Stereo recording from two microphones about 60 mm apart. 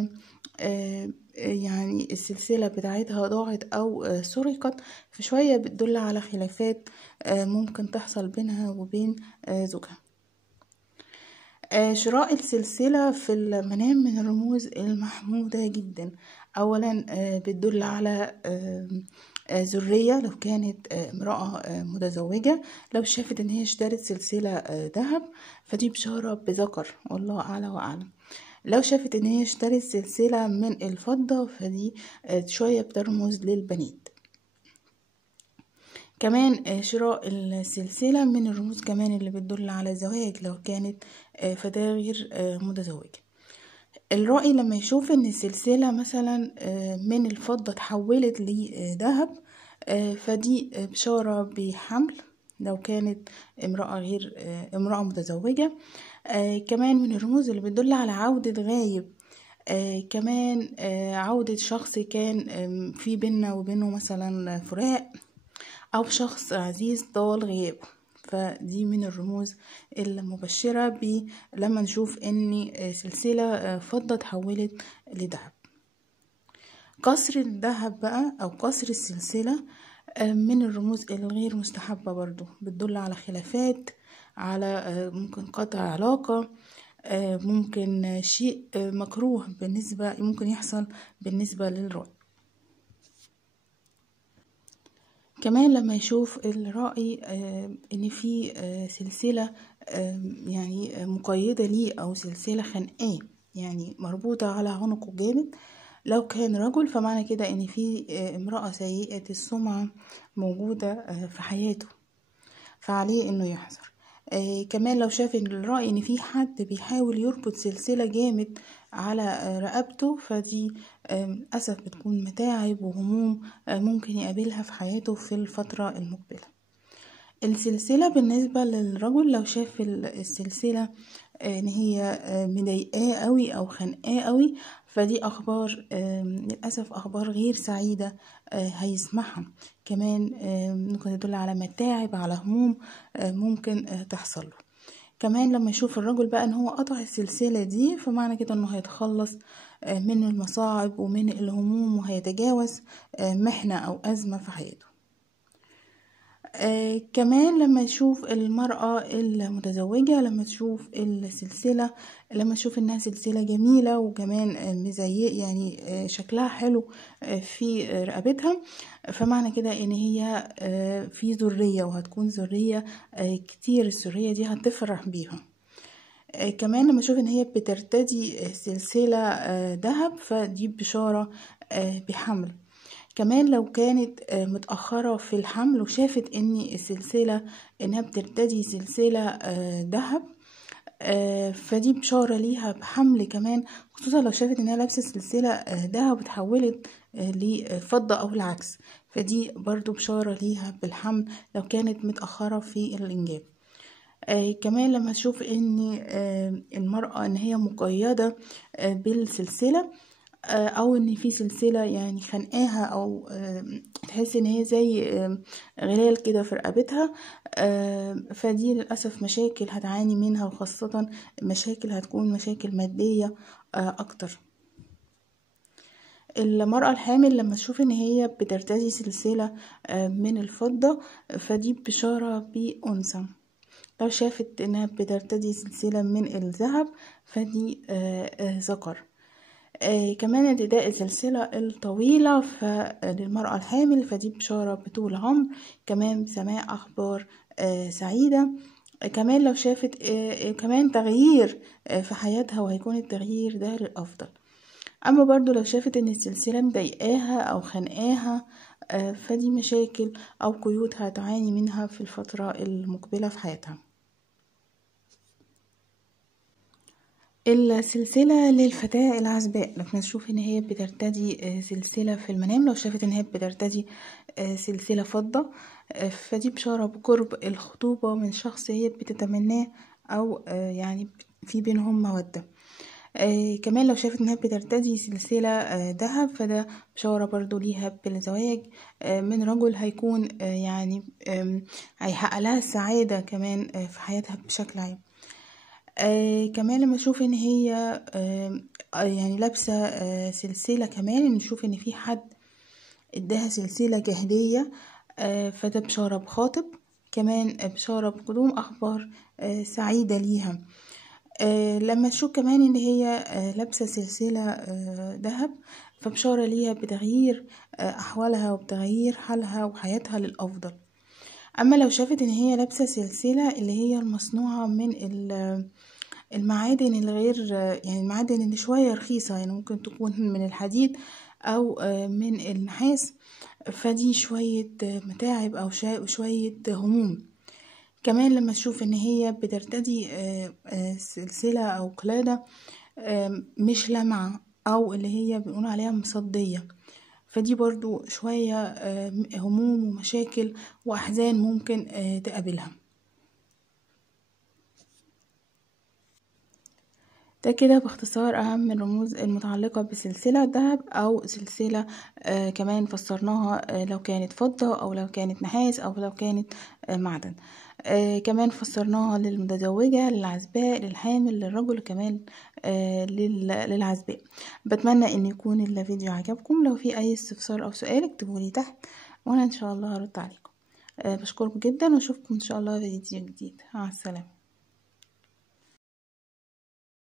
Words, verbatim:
يعني السلسلة بتاعتها ضاعت او سرقت، فشوية بتدل على خلافات ممكن تحصل بينها وبين زوجها. شراء السلسلة في المنام من الرموز المحمودة جدا. اولا بتدل على ذرية لو كانت امرأة متزوجة، لو شافت ان هي اشترت سلسلة ذهب فدي بشارة بذكر والله اعلى واعلم. لو شافت ان هي اشترت سلسلة من الفضة فدي شوية بترمز للبنات. كمان شراء السلسلة من الرموز كمان اللي بتدل على زواج لو كانت فتاة غير متزوجة. الرائي لما يشوف ان السلسلة مثلا من الفضة تحولت لذهب فدي بشارة بحمل لو كانت امرأة غير امرأة متزوجة. كمان من الرموز اللي بتدل على عودة غايب، كمان عودة شخص كان في بيننا وبينه مثلا فراق، او شخص عزيز طال غيابه، فدي من الرموز المبشرة ب لما نشوف ان سلسلة فضة تحولت لذهب. كسر الذهب بقى او كسر السلسلة من الرموز الغير مستحبة، برضو بتدل على خلافات، على ممكن قطع علاقة، ممكن شيء مكروه بالنسبة ممكن يحصل بالنسبة للرائي. كمان لما يشوف الرائي ان في سلسلة يعني مقيدة ليه او سلسلة خنقاه يعني مربوطة على عنقه جامد، لو كان رجل فمعنى كده ان في امرأة سيئة السمعة موجودة في حياته، فعليه انه يحذر. كمان لو شاف الرأي ان في حد بيحاول يربط سلسلة جامد على رقبته فدي أسف بتكون متاعب وهموم ممكن يقابلها في حياته في الفترة المقبلة. السلسلة بالنسبة للرجل لو شاف السلسلة ان هي مضايقاه قوي او خانقاه قوي فدي اخبار للاسف اخبار غير سعيدة هيسمعها. كمان ممكن تدل على متاعب على هموم ممكن تحصل له. كمان لما يشوف الرجل بقى ان هو قطع السلسلة دي فمعنى كده انه هيتخلص من المصاعب ومن الهموم وهيتجاوز محنة او ازمة في حياته. آه كمان لما يشوف المرأة المتزوجة لما تشوف السلسلة لما تشوف انها سلسلة جميلة وكمان آه مزيق يعني آه شكلها حلو آه في آه رقبتها فمعنى كده ان هي آه في ذرية وهتكون ذرية آه كتير. الذرية دي هتفرح بيها. آه كمان لما تشوف ان هي بترتدي آه سلسلة ذهب آه فدي بشارة آه بحمل. كمان لو كانت متأخرة في الحمل وشافت ان السلسلة انها بترتدي سلسلة ذهب فدي بشارة ليها بحمل كمان، خصوصا لو شافت انها لابسة سلسلة ذهب وتحولت لفضة او العكس فدي برضو بشارة ليها بالحمل لو كانت متأخرة في الانجاب. آه كمان لما تشوف ان آه المرأة ان هي مقيدة آه بالسلسلة آه او ان في سلسلة يعني خنقاها او آه تحس ان هي زي آه غلال كده في رقبتها، آه فدي للأسف مشاكل هتعاني منها، وخاصة مشاكل هتكون مشاكل مادية آه اكتر. المرأة الحامل لما تشوف ان هي بترتدي سلسلة آه من الفضة فدي بشارة بأنثى. لو شافت انها بترتدي سلسلة من الذهب فدي ذكر. آه آه كمان ارتداء السلسلة الطويلة للمرأة الحامل فدي بشارة بطول عمر، كمان سماع اخبار آه سعيدة. آه كمان لو شافت آه كمان تغيير آه في حياتها، وهيكون التغيير ده للأفضل. اما برضو لو شافت ان السلسلة مضايقاها او خنقاها آه فدي مشاكل او قيود هتعاني منها في الفترة المقبلة في حياتها. السلسلة للفتاة العزباء لما نشوف ان هي بترتدي سلسلة في المنام، لو شافت ان هي بترتدي سلسلة فضة فدي بشارة بقرب الخطوبة من شخص هي بتتمناه او يعني في بينهم مودة. كمان لو شافت انها بترتدي سلسلة ذهب فده بشارة برضو ليها بالزواج من رجل هيكون يعني هيحقق لها السعادة كمان في حياتها بشكل عام. آه كمان لما نشوف ان هي آه يعني لابسه آه سلسله، كمان نشوف ان في حد اداها سلسله كهديه آه فده بشاره بخاطب، كمان بشاره بقدوم اخبار آه سعيده ليها. آه لما نشوف كمان ان هي آه لابسه سلسله ذهب آه فبشاره ليها بتغيير آه احوالها وبتغيير حالها وحياتها للافضل. اما لو شافت ان هي لابسه سلسله اللي هي المصنوعه من المعادن الغير يعني المعادن اللي شويه رخيصه، يعني ممكن تكون من الحديد او من النحاس، فدي شويه متاعب او شويه هموم. كمان لما تشوف ان هي بترتدي سلسله او قلاده مش لامعه او اللي هي بنقول عليها مصديه، فدي برضو شوية هموم ومشاكل وأحزان ممكن تقابلها. ده كده باختصار أهم الرموز المتعلقة بسلسلة ذهب أو سلسلة آه كمان فسرناها آه لو كانت فضة أو لو كانت نحاس أو لو كانت آه معدن. آه كمان فسرناها للمتزوجة، للعزباء، للحامل، للرجل، كمان آه للعزباء. بتمنى ان يكون الفيديو عجبكم. لو في اي استفسار او سؤال اكتبولي تحت وانا ان شاء الله هرد عليكم. آه بشكركم جدا واشوفكم ان شاء الله في فيديو جديد. مع السلامة.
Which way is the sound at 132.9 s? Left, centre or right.
Left.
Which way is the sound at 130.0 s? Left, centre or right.
Left.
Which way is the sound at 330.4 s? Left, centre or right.
Left.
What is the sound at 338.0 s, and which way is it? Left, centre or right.
Speech, left.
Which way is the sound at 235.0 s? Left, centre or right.
Left.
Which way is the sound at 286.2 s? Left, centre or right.
Left.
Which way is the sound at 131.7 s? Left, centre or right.
Left.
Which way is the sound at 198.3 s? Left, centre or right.
Left.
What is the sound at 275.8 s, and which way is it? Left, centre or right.
Speech, left.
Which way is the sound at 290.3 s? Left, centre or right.
Left.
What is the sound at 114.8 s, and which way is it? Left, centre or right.
A woman's voice, left.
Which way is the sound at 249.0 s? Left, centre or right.
Left.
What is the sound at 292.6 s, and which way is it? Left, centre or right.
Speech, left.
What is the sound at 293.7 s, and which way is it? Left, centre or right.
Speech, left.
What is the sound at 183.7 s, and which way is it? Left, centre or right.
Speech, left.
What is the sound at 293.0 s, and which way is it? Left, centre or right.
A woman's voice, left.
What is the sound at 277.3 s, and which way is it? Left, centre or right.
A woman's voice, left.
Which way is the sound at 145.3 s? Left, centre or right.
Left.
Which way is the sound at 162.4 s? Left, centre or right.
Left.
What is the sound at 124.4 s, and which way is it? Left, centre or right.
Speech, left.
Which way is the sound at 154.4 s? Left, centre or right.
Left.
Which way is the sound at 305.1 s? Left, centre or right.
Left.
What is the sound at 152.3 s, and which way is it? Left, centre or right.
A woman's voice, left.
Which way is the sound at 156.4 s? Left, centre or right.
Left.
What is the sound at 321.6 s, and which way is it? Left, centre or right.
Speech, left.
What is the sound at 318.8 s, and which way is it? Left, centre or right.
Speech, left.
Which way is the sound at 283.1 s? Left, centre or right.
Left.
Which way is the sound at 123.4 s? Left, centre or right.
Left.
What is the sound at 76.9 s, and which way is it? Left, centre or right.
A woman's voice, left.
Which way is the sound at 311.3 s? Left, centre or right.
Left.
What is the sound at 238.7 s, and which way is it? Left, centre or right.
Speech, left.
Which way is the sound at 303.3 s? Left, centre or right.
Left.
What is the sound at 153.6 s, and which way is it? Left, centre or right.
Speech, left.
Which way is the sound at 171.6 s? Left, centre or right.
Left.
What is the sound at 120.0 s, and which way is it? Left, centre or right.
A woman's voice, left.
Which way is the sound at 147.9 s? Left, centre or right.
Left.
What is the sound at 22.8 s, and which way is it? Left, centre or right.
Speech, left.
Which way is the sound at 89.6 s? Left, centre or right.
Left.